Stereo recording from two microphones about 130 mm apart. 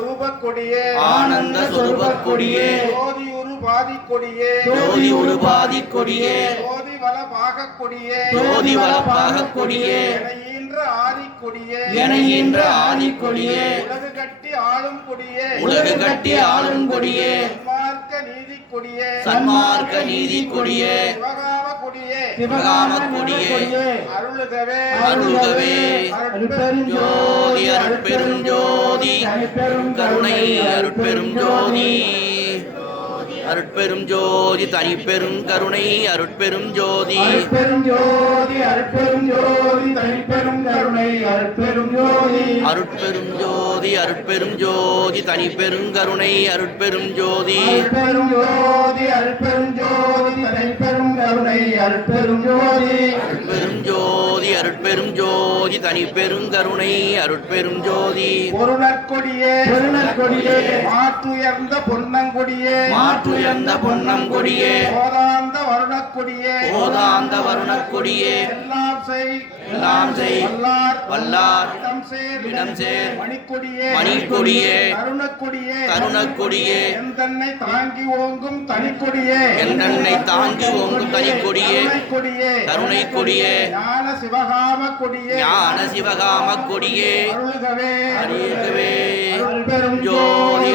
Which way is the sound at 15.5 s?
25° left (ahead or behind).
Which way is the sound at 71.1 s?
20° left (ahead or behind).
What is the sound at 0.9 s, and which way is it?
Chant, 25° left (ahead or behind).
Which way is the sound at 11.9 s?
30° left (ahead or behind).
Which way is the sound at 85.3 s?
20° left (ahead or behind).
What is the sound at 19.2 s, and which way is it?
Chant, 20° left (ahead or behind).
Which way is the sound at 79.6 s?
25° left (ahead or behind).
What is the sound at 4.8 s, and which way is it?
Chant, 25° left (ahead or behind).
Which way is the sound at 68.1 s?
25° left (ahead or behind).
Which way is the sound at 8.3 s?
30° left (ahead or behind).